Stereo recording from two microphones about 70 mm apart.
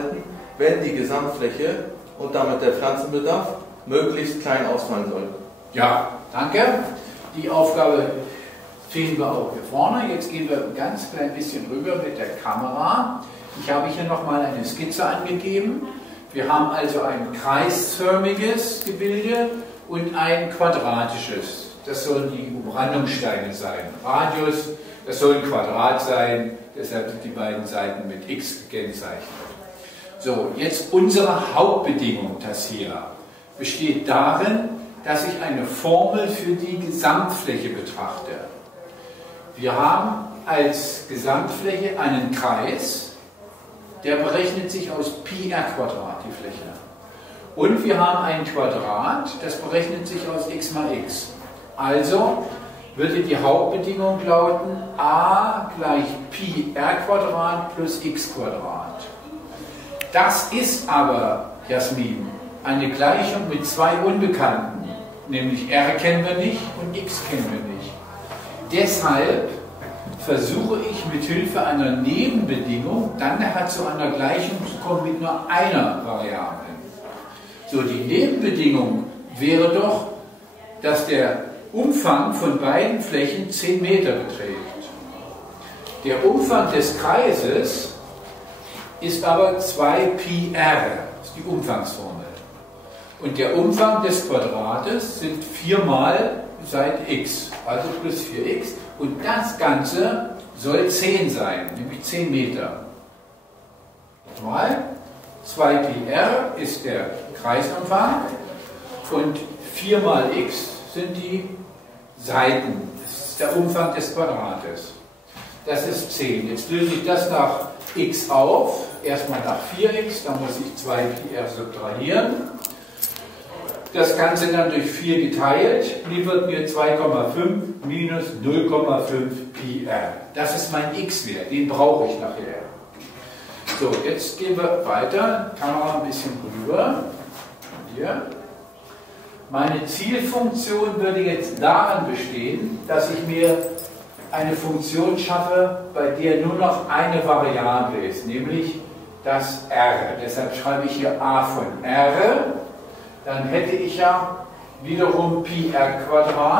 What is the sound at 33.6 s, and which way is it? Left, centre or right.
A man's voice, centre.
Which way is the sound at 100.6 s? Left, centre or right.
Right.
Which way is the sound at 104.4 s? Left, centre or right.
Centre.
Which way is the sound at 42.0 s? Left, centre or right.
Centre.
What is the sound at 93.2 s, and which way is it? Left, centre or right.
A man's voice, centre.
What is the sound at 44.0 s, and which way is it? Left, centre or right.
A man's voice, centre.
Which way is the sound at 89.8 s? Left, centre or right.
Centre.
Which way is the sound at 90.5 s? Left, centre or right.
Right.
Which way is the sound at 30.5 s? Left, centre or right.
Centre.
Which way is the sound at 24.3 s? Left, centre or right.
Centre.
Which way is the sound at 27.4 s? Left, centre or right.
Centre.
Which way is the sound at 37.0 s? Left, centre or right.
Centre.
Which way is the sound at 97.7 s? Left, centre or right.
Centre.